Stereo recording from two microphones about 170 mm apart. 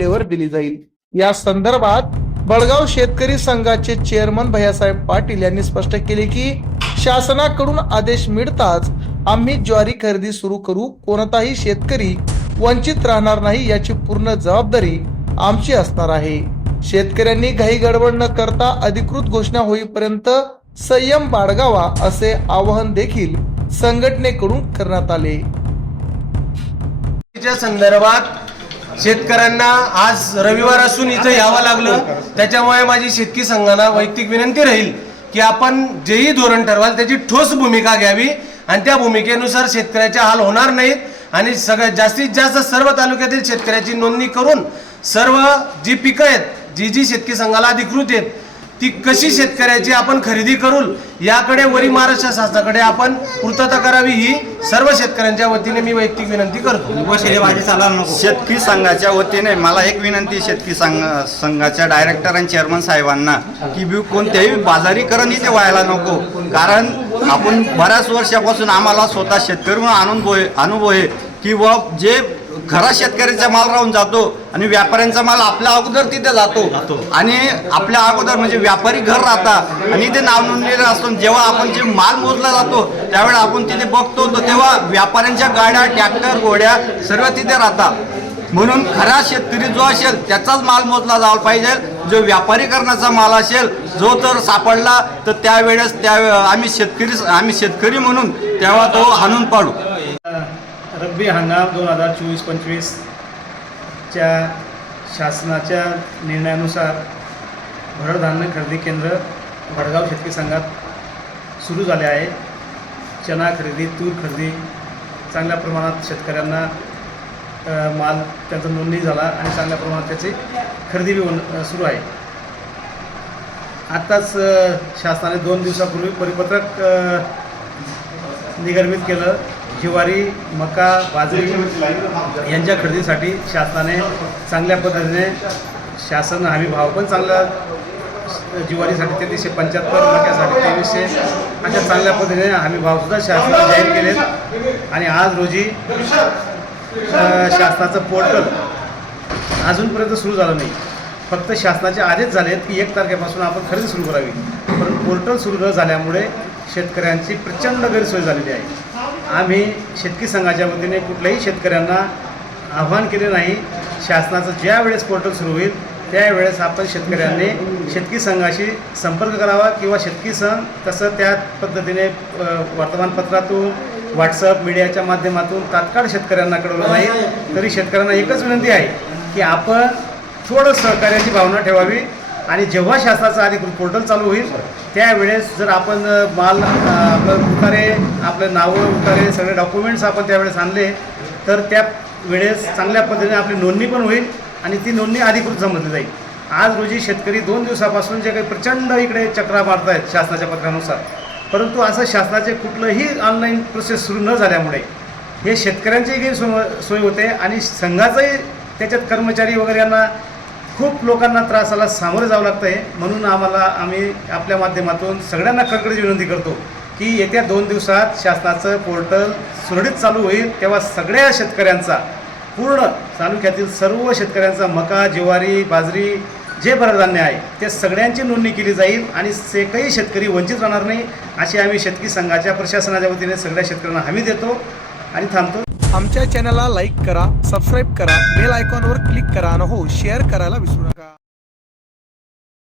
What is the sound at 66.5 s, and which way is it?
A man's voice, 5° right (ahead or behind).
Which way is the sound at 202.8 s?
5° right (ahead or behind).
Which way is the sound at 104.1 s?
10° right (ahead or behind).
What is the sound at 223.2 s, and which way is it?
Speech, 5° right (ahead or behind).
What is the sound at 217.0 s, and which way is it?
Speech, centre (ahead or behind).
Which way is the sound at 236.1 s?
Centre (ahead or behind).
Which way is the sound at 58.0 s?
15° right (ahead or behind).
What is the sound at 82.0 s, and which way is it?
A man's voice, 5° right (ahead or behind).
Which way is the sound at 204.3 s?
5° right (ahead or behind).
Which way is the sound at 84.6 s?
10° right (ahead or behind).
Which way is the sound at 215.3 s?
Centre (ahead or behind).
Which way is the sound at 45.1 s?
Centre (ahead or behind).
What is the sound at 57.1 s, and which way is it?
A man's voice, 20° left (ahead or behind).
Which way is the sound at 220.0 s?
5° right (ahead or behind).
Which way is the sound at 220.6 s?
Centre (ahead or behind).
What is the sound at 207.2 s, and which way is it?
Speech, 5° right (ahead or behind).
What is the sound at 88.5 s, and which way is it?
A man's voice, 10° right (ahead or behind).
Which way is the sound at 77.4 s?
5° right (ahead or behind).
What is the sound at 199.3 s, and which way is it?
Speech, 5° right (ahead or behind).